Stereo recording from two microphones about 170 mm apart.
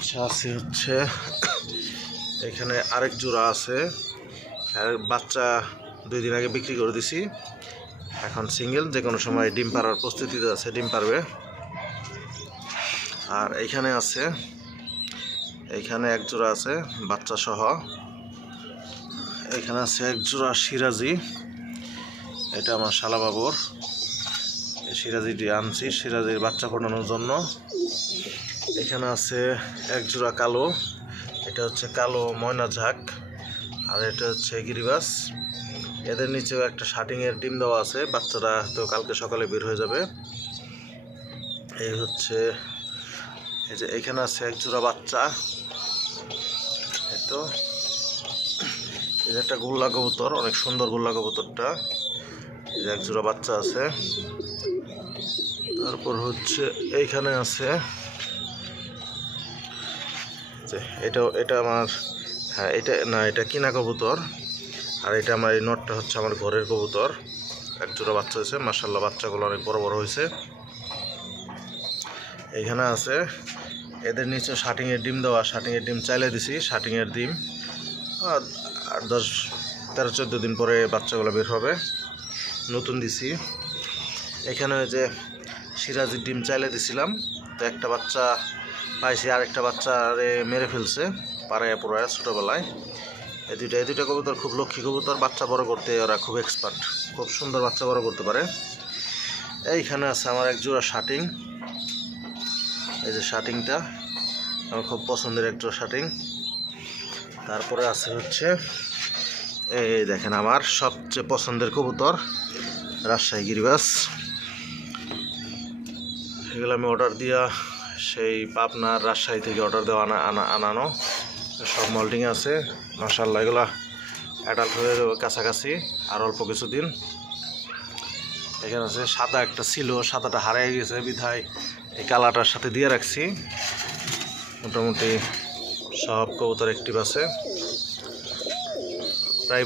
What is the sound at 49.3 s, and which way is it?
Speech, 5° left (ahead or behind).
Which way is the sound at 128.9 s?
5° right (ahead or behind).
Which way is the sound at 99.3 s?
5° left (ahead or behind).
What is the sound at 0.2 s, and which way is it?
Speech, 25° left (ahead or behind).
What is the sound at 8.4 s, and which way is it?
Speech, 5° left (ahead or behind).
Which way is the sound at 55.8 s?
Centre (ahead or behind).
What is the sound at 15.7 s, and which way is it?
Speech, centre (ahead or behind).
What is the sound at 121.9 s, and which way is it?
A man's voice, 5° right (ahead or behind).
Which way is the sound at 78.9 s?
Centre (ahead or behind).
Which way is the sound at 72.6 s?
10° left (ahead or behind).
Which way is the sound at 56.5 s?
15° left (ahead or behind).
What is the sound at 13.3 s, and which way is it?
Speech, 5° left (ahead or behind).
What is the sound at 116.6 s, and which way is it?
A man's voice, 5° right (ahead or behind).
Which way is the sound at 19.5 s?
5° left (ahead or behind).